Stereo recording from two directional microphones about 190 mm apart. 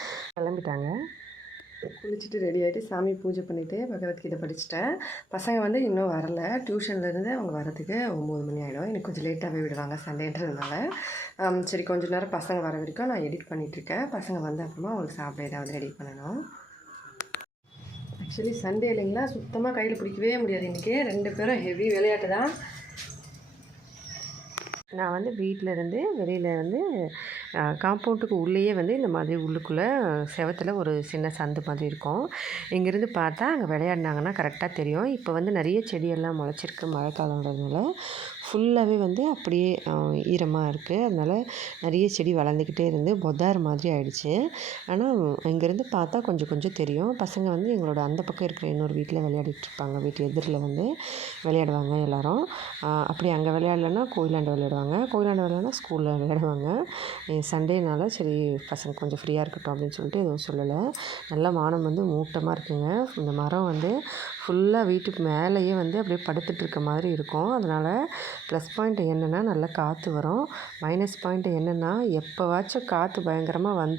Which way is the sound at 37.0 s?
35° right (ahead or behind).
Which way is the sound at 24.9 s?
15° right (ahead or behind).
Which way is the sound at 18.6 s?
15° left (ahead or behind).